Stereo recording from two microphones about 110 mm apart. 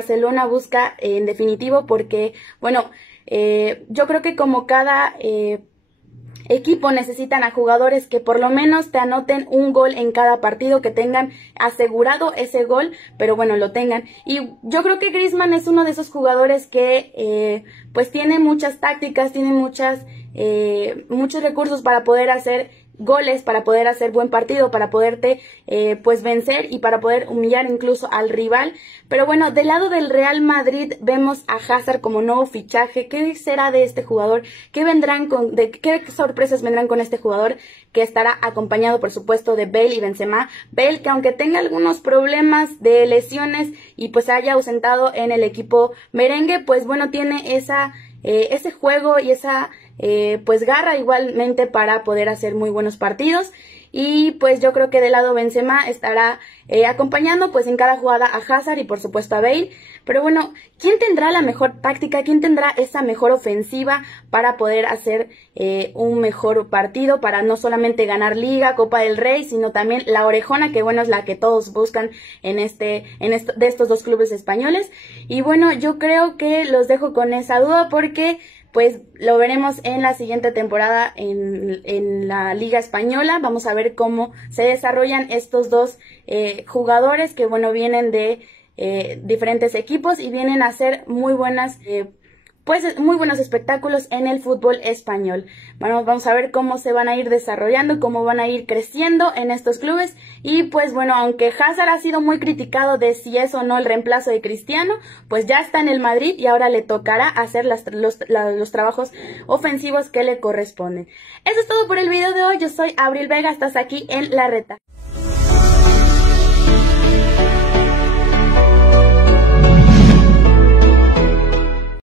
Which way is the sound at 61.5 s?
15° right (ahead or behind).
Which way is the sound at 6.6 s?
15° right (ahead or behind).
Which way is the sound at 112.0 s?
20° right (ahead or behind).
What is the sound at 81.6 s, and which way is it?
Speech, 15° right (ahead or behind).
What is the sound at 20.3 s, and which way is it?
Speech, 20° right (ahead or behind).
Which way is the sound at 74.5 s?
30° right (ahead or behind).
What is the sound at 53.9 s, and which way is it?
Speech, 15° right (ahead or behind).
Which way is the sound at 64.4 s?
15° right (ahead or behind).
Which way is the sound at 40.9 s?
15° right (ahead or behind).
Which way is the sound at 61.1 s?
15° right (ahead or behind).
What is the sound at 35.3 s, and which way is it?
Speech, 15° right (ahead or behind).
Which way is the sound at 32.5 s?
15° right (ahead or behind).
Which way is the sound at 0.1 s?
15° right (ahead or behind).